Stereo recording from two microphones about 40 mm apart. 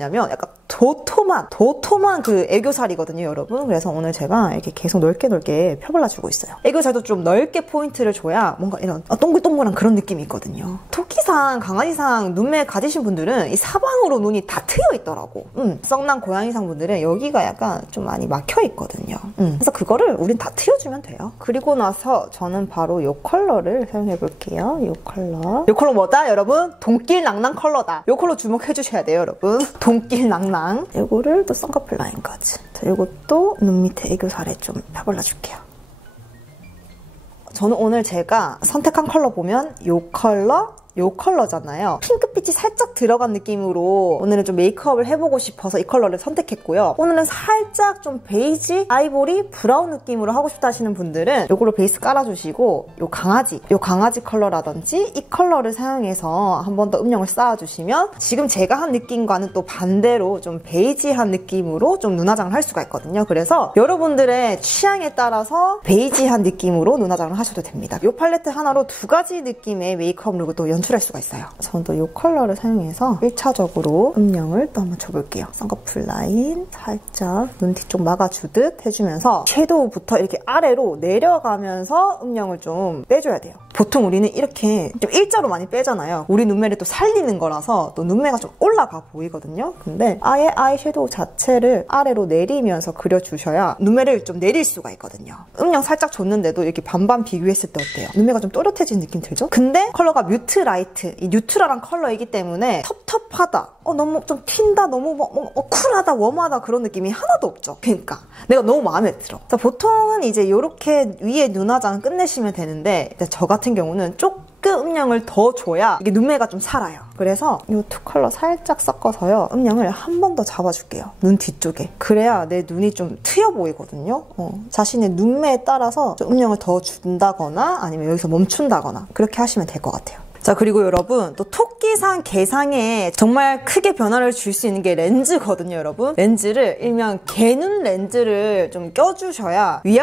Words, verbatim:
왜냐면 약간 도톰한 도톰한 그 애교살이거든요, 여러분. 그래서 오늘 제가 이렇게 계속 넓게 넓게 펴발라주고 있어요. 애교살도 좀 넓게 포인트를 줘야 뭔가 이런 동글동글한 그런 느낌이 있거든요. 토끼상, 강아지상 눈매 가지신 분들은 이 사방으로 눈이 다 트여 있더라고. 음, 썩난 고양이상 분들은 여기가 약간 좀 많이 막혀 있거든요. 음, 그래서 그거를 우린 다 트여주면 돼요. 그리고 나서 저는 바로 이 컬러를 사용해 볼게요. 이 컬러. 이 컬러 뭐다, 여러분? 돈길낭낭 컬러다. 이 컬러 주목해 주셔야 돼요, 여러분. 돈길낭낭. 이거를 또 쌍꺼풀 라인까지. 자, 이것도 눈 밑에 애교살에 좀 펴발라줄게요. 저는 오늘 제가 선택한 컬러 보면 이 컬러, 이 컬러잖아요. 핑크빛이 살짝 들어간 느낌으로 오늘은 좀 메이크업을 해보고 싶어서 이 컬러를 선택했고요. 오늘은 살짝 좀 베이지, 아이보리, 브라운 느낌으로 하고 싶다 하시는 분들은 이걸로 베이스 깔아주시고 이 강아지, 이 강아지 컬러라든지 이 컬러를 사용해서 한 번 더 음영을 쌓아주시면 지금 제가 한 느낌과는 또 반대로 좀 베이지한 느낌으로 좀 눈화장을 할 수가 있거든요. 그래서 여러분들의 취향에 따라서 베이지한 느낌으로 눈화장을 하셔도 됩니다. 이 팔레트 하나로 두 가지 느낌의 메이크업 룩을 또 연출할 수가 있어요. 저는 또 이 컬러를 사용해서 일 차적으로 음영을 또 한번 줘볼게요. 쌍꺼풀 라인 살짝 눈 뒤쪽 막아주듯 해주면서 섀도우부터 이렇게 아래로 내려가면서 음영을 좀 빼줘야 돼요. 보통 우리는 이렇게 좀 일자로 많이 빼잖아요. 우리 눈매를 또 살리는 거라서 또 눈매가 좀 올라가 보이거든요. 근데 아예 아이섀도우 자체를 아래로 내리면서 그려주셔야 눈매를 좀 내릴 수가 있거든요. 음영 살짝 줬는데도 이렇게 반반 비교했을 때 어때요? 눈매가 좀 또렷해진 느낌 들죠? 근데 컬러가 뮤트 라이트, 이 뉴트럴한 컬러이기 때문에 텁텁하다, 어 너무 좀 튄다, 너무 뭐, 뭐, 어, 쿨하다, 웜하다 그런 느낌이 하나도 없죠. 그러니까 내가 너무 마음에 들어. 자, 보통은 이제 이렇게 위에 눈화장 끝내시면 되는데 저 같은 경우는 조금 음영을 더 줘야 이게 눈매가 좀 살아요. 그래서 이 두 컬러 살짝 섞어서요. 음영을 한 번 더 잡아줄게요. 눈 뒤쪽에. 그래야 내 눈이 좀 트여 보이거든요. 어, 자신의 눈매에 따라서 좀 음영을 더 준다거나 아니면 여기서 멈춘다거나 그렇게 하시면 될 것 같아요. 자, 그리고 여러분 또 토끼상, 개상에 정말 크게 변화를 줄 수 있는 게 렌즈거든요, 여러분. 렌즈를 일명 개눈 렌즈를 좀 껴주셔야 위아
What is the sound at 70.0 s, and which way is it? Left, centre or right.
A woman's voice, left.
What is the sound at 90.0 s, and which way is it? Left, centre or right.
Speech, left.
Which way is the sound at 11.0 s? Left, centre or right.
Left.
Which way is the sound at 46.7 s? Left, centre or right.
Left.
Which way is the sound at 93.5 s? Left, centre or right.
Left.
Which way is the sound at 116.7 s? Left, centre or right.
Left.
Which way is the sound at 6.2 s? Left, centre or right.
Left.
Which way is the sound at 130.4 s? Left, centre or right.
Centre.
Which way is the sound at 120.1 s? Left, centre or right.
Left.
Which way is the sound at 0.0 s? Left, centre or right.
Left.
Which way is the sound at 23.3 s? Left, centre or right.
Left.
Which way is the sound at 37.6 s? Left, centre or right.
Left.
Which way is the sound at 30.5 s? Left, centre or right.
Left.